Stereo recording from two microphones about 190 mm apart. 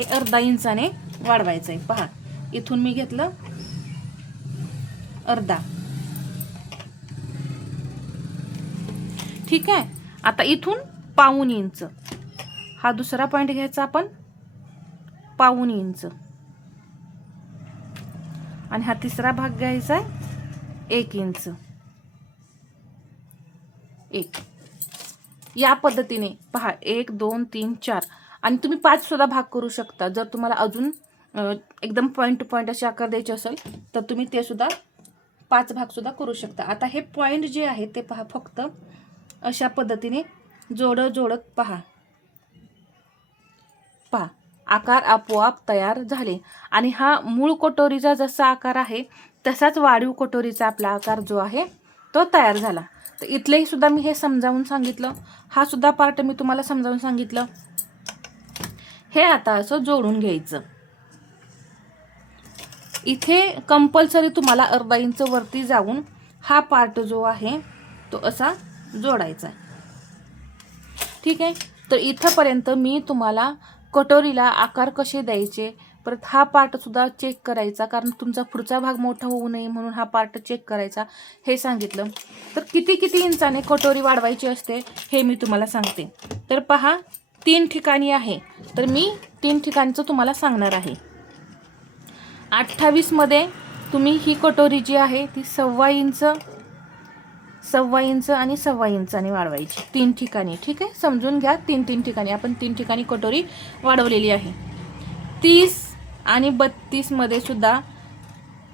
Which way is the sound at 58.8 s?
20° right (ahead or behind).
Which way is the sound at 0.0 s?
25° right (ahead or behind).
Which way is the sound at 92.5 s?
25° right (ahead or behind).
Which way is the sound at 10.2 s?
5° right (ahead or behind).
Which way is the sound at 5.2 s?
35° right (ahead or behind).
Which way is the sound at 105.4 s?
25° right (ahead or behind).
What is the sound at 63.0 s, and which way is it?
A woman's voice, 25° right (ahead or behind).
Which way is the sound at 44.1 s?
25° right (ahead or behind).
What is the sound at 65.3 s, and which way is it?
Speech, 25° right (ahead or behind).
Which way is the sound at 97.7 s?
20° right (ahead or behind).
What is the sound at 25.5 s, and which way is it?
A woman's voice, 20° right (ahead or behind).